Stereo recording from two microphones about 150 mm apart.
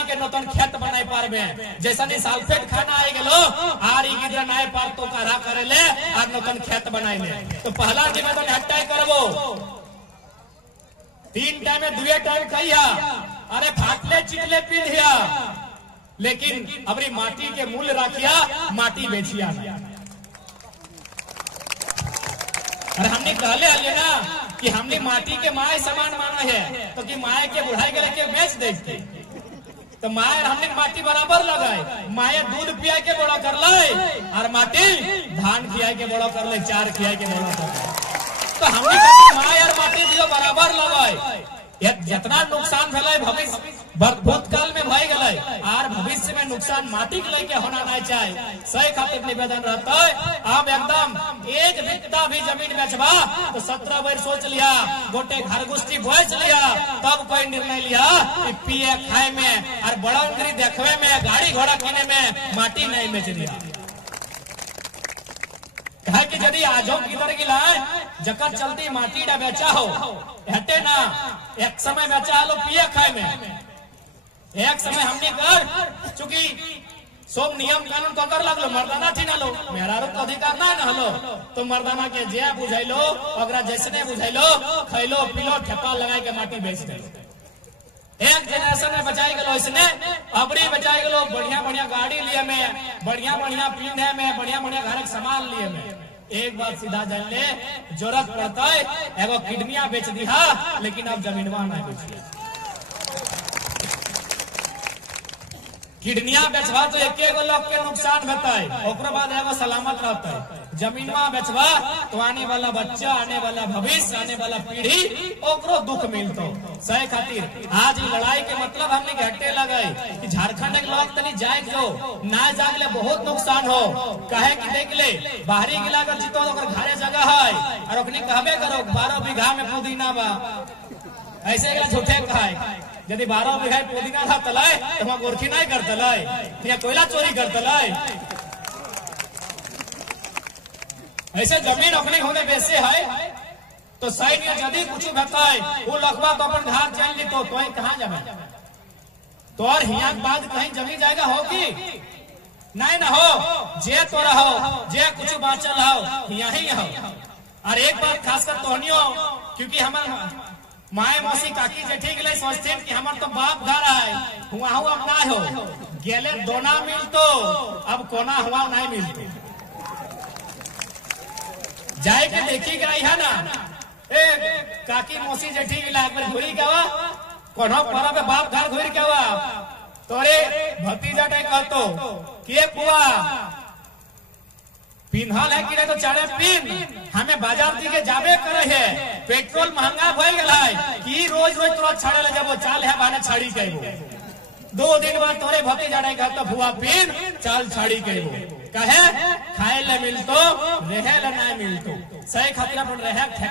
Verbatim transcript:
के नतन खेत बनाए पारबे जैसा नहीं साल्फेट खाना आए गेलो आर ई गिद्र नाय पार तो करा करेले और नतन खेत बनाए ले तो पहला निवेदन हटाई करबो तीन टाइम में दुए टाइम खाइया अरे फाटले चिटले पिंधिया लेकिन अबरी माटी के मूल्य राखिया माटी बेचिया अरे हमने कहले हले ना कि हमने माटी के माय समान माना है तो कि माय के बुढ़ाई के लेके बेच देते तो माय हमने माटी बराबर लगाए माय दूध पिया के बड़ा कर लाए और माटी धान खिया के बड़ा कर ले चार खिया के बड़ा कर तो हमने माय और माटी जो बराबर लगाए जितना नुकसान भले भविष्य भूतकाल में भय गए और भविष्य में नुकसान माटी के लेके होना नहीं चाहिए सही खातिर निवेदन रहता है आप एकदम एक बित्ता भी जमीन बेचबा तो सत्रह बार सोच लिया गोटे घर गोष्ठी बेच लिया तब कोई निर्णय लिया कि पिए खाए में और बड़ा देखवे में गाड़ी घोड़ा किने में माटी नहीं बेच दिया कहा कि यदि आजो किधर गिला जकर चलती माटी डा बेचा हो हटे ना एक समय बेचा लो पिए खाए में एक समय हमने कर चूंकि सोम नियम कानून तो कर लगलो मर्दाना थी ना लो मेरा तो अधिकार ना ना हलो तो मर्दाना के जे बुझाइलो अगर जैसने बुझाइलो खैलो पीलो ठेपा लगाए के माटी बेच दे एक जनरेशन में बचाई गलो इसने अबरी बचाई गलो बढ़िया बढ़िया गाड़ी लिए में बढ़िया बढ़िया पीढ़े में बढ़िया बढ़िया घर सामान लिए में एक बात सीधा जान ले जरूरत पड़ता है एगो किडनिया बेच दिया लेकिन अब जमीनवा नहीं बेचिए किडनिया बेचवा तो एक एक लोग के नुकसान होता है ओकरो बाद एगो सलामत रहता है जमीनवा बेचवा तो आने वाला बच्चा आने वाला भविष्य आने वाला पीढ़ी ओकरो दुख मिलतो सही खातिर आज ये लड़ाई के मतलब हमने घटे लगाए कि झारखंड के लोग तनी जाए जो ना जागले बहुत नुकसान हो कहे कि देख ले बाहरी गिला कर जीतो ओकर घरे जगह है और ओकनी कहबे करो बारह बीघा में पुदीना बा ऐसे झूठे कहा यदि बारह बीघा पुदीना था तलाय तो वहां गोरखी नहीं कर तलाय या कोयला चोरी कर तलाय ऐसे जमीन अपने होने वैसे है तो साइड में यदि कुछ होता है वो लखवा तो अपन घर चल ली तो तो कहाँ जाए तो और हिया बाद कहीं जमी जाएगा होगी नहीं ना हो जे तो रहो जे कुछ बाचल हो यही हो और एक बात खासकर तोहनियो क्योंकि हमारा माए मौसी काकी जेठी के लिए सोचते कि हमार तो बाप घर है हुआ हुआ ना हो गेले दोना मिल तो अब कोना हुआ नहीं मिलते जाए के देखी गई है ना ए काकी मौसी जेठी के लिए घुरी क्या हुआ कोनो पर बाप घर घुरी क्या हुआ तोरे भतीजा टाइप कहतो के पुआ पिन्हल है कि नहीं तो चारे पिन हमें बाजार दी के जाबे करे है पेट्रोल महंगा भय गया है कि रोज रोज तोरा छाड़े ले जाबो चाल है बाने छाड़ी कहबो दो दिन बाद तोरे भतीजा टाइप कहतो भुआ पिन चाल छाड़ी कहबो कहे खाए ले मिलतो रहे ले नहीं मिलतो सही खातिर अपन रहे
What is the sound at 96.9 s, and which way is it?
A man's voice, 35° left (ahead or behind).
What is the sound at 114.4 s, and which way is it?
A man's voice, 30° left (ahead or behind).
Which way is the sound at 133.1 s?
35° left (ahead or behind).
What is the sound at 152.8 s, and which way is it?
A man's voice, 30° left (ahead or behind).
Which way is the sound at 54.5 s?
35° left (ahead or behind).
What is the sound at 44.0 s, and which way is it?
A man's voice, 30° left (ahead or behind).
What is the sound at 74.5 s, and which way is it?
A man's voice, 35° left (ahead or behind).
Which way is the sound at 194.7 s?
30° left (ahead or behind).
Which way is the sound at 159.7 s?
35° left (ahead or behind).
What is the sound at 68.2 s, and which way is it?
A man's voice, 30° left (ahead or behind).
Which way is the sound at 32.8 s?
30° left (ahead or behind).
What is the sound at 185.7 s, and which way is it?
A man's voice, 30° left (ahead or behind).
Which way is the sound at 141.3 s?
35° left (ahead or behind).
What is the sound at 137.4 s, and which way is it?
A man's voice, 55° left (ahead or behind).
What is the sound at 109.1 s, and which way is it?
A man's voice, 35° left (ahead or behind).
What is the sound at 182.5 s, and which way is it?
A man's voice, 30° left (ahead or behind).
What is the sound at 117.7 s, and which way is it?
A man's voice, 35° left (ahead or behind).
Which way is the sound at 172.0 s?
30° left (ahead or behind).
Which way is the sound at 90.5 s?
35° left (ahead or behind).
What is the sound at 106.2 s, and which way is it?
A man's voice, 30° left (ahead or behind).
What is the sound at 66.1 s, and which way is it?
A man's voice, 35° left (ahead or behind).